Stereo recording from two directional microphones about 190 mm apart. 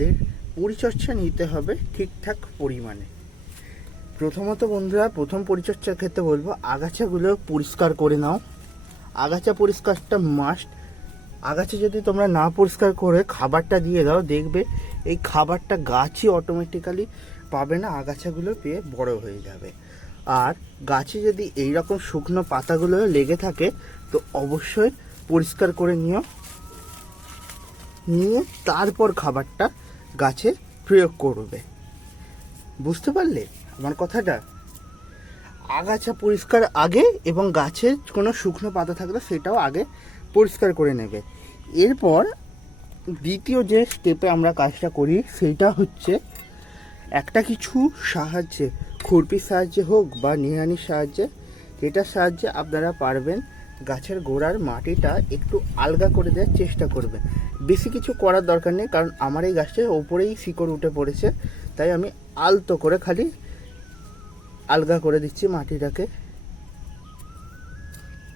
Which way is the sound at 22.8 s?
Centre (ahead or behind).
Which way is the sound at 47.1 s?
5° right (ahead or behind).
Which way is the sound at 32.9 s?
Centre (ahead or behind).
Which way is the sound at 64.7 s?
10° left (ahead or behind).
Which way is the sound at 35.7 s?
10° right (ahead or behind).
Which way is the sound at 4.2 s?
10° right (ahead or behind).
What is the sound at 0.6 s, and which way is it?
Speech, centre (ahead or behind).